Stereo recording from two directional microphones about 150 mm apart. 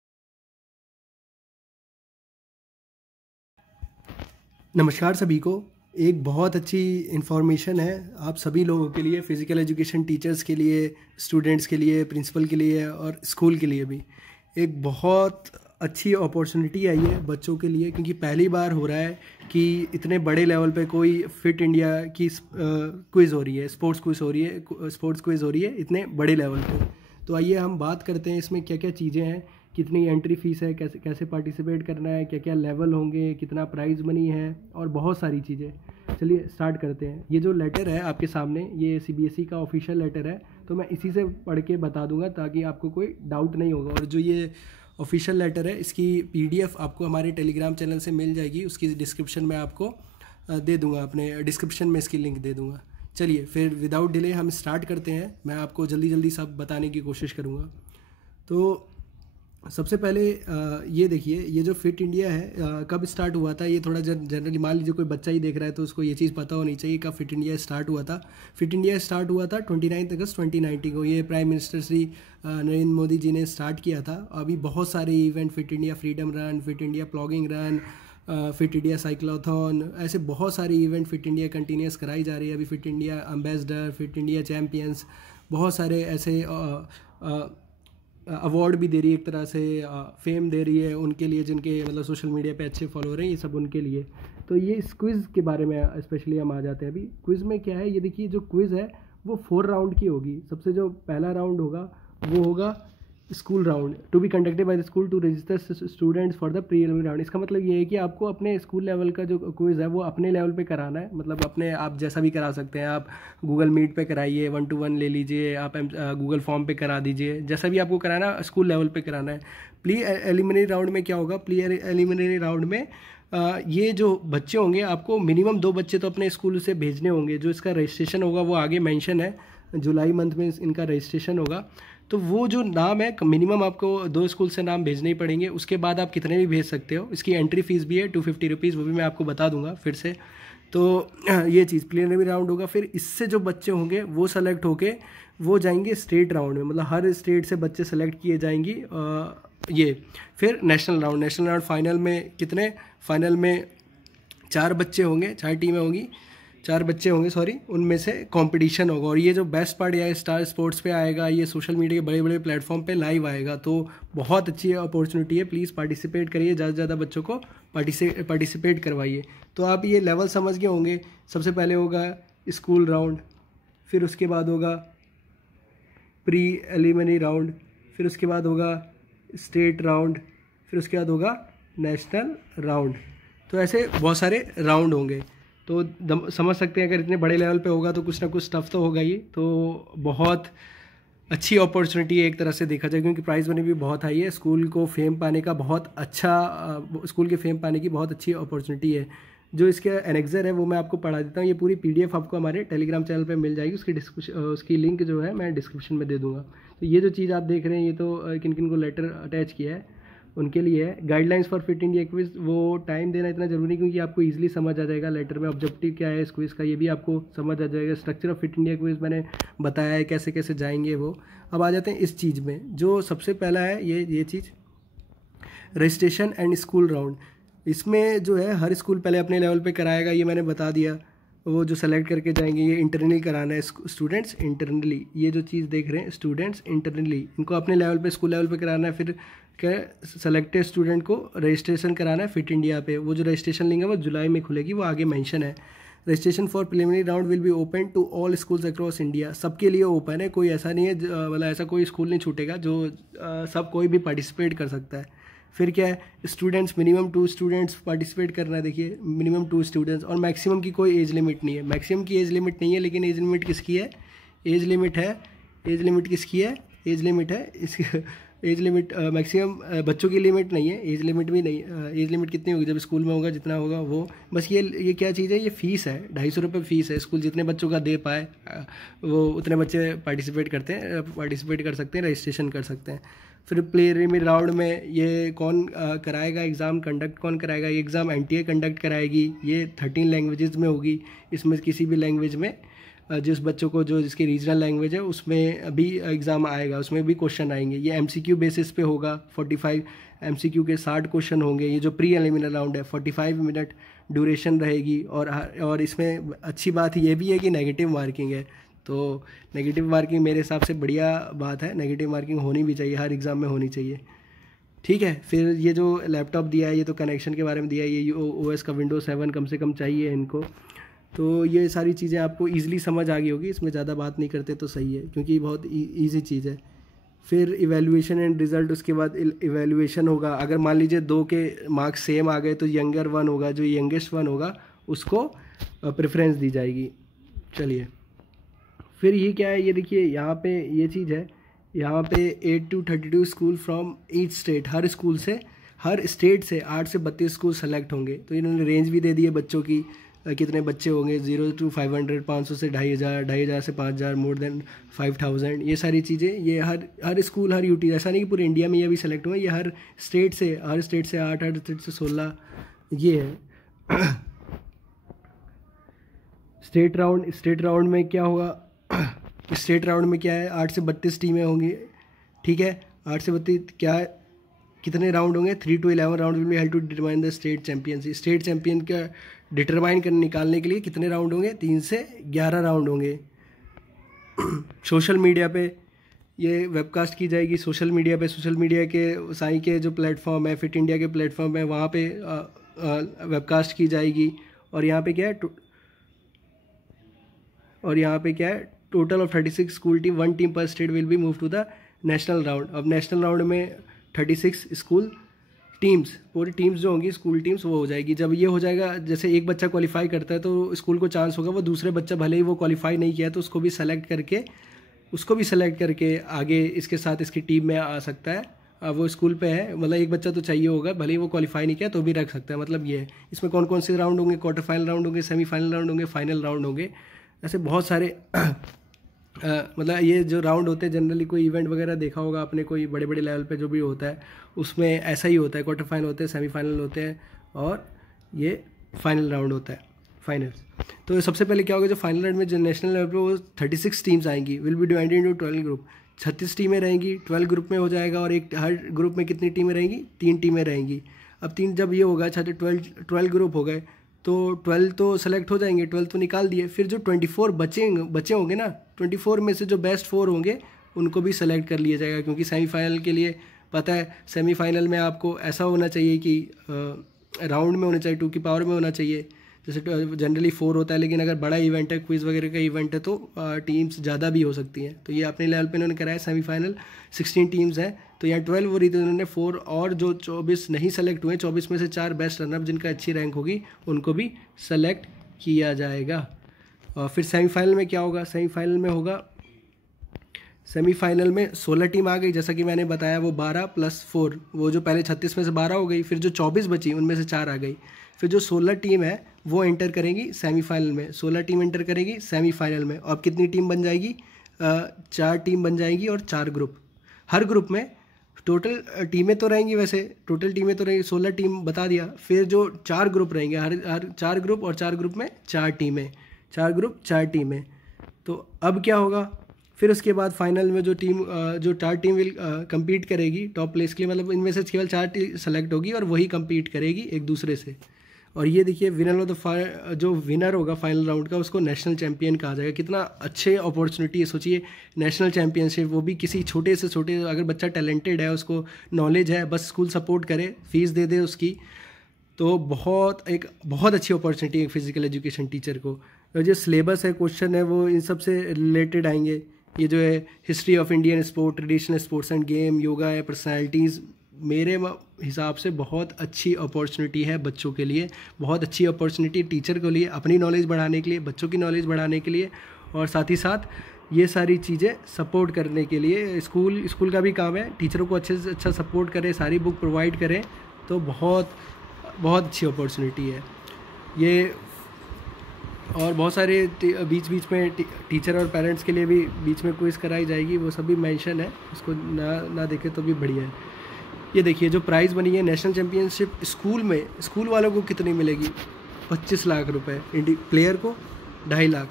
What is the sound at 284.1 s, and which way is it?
Speech, centre (ahead or behind).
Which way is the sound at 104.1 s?
Centre (ahead or behind).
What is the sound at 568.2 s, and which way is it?
Speech, 5° right (ahead or behind).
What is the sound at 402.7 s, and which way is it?
Speech, 5° left (ahead or behind).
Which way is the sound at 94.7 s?
5° right (ahead or behind).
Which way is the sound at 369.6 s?
10° left (ahead or behind).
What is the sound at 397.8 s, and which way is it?
Speech, 5° right (ahead or behind).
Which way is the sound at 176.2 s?
15° left (ahead or behind).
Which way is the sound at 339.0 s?
5° right (ahead or behind).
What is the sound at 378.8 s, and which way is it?
Speech, 5° left (ahead or behind).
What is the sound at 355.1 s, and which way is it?
Speech, 10° left (ahead or behind).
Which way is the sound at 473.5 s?
5° left (ahead or behind).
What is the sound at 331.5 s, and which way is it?
A man's voice, centre (ahead or behind).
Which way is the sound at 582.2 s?
15° right (ahead or behind).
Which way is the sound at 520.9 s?
Centre (ahead or behind).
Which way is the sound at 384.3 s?
5° right (ahead or behind).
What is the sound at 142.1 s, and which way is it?
Speech, 10° right (ahead or behind).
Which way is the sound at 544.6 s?
Centre (ahead or behind).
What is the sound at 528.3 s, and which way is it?
A man's voice, 10° right (ahead or behind).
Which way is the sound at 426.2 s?
10° left (ahead or behind).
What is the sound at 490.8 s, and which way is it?
Speech, centre (ahead or behind).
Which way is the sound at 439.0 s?
Centre (ahead or behind).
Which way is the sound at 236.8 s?
5° left (ahead or behind).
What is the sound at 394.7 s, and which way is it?
Speech, 10° right (ahead or behind).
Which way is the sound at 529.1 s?
5° left (ahead or behind).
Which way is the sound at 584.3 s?
5° right (ahead or behind).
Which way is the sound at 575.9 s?
5° right (ahead or behind).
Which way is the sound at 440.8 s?
5° left (ahead or behind).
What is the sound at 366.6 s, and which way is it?
A man's voice, centre (ahead or behind).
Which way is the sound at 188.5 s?
35° left (ahead or behind).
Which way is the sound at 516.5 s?
10° right (ahead or behind).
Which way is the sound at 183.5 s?
Centre (ahead or behind).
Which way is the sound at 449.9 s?
10° left (ahead or behind).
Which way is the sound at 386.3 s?
5° left (ahead or behind).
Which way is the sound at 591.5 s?
5° left (ahead or behind).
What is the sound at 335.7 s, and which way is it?
Speech, 15° right (ahead or behind).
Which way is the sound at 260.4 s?
10° left (ahead or behind).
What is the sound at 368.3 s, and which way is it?
Throat clearing, 10° right (ahead or behind).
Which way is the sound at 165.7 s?
10° right (ahead or behind).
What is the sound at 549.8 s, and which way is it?
Speech, centre (ahead or behind).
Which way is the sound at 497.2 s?
10° left (ahead or behind).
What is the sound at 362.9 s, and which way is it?
Speech, 15° right (ahead or behind).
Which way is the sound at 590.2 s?
20° left (ahead or behind).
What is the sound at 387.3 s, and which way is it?
Speech, centre (ahead or behind).